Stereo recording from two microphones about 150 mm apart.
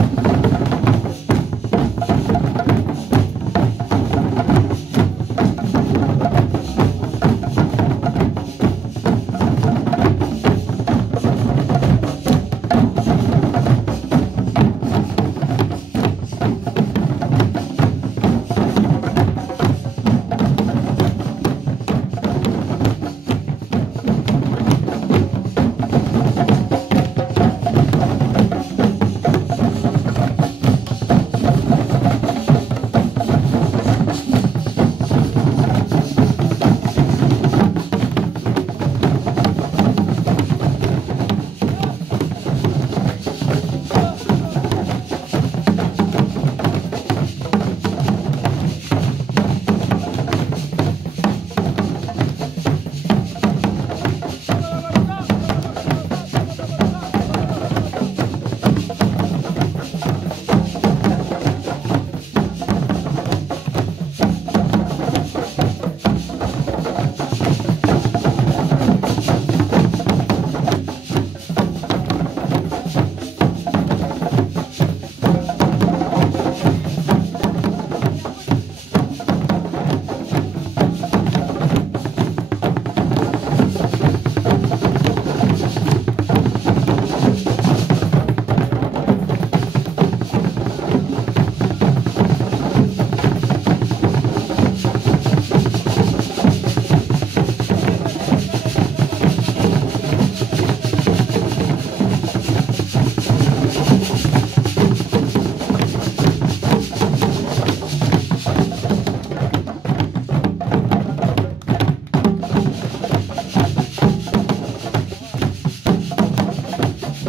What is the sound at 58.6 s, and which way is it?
Music, 15° right (ahead or behind).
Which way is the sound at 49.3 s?
5° left (ahead or behind).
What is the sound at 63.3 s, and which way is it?
Music, 30° right (ahead or behind).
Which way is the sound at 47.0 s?
5° right (ahead or behind).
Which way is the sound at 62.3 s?
15° right (ahead or behind).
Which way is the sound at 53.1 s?
Centre (ahead or behind).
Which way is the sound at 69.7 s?
20° right (ahead or behind).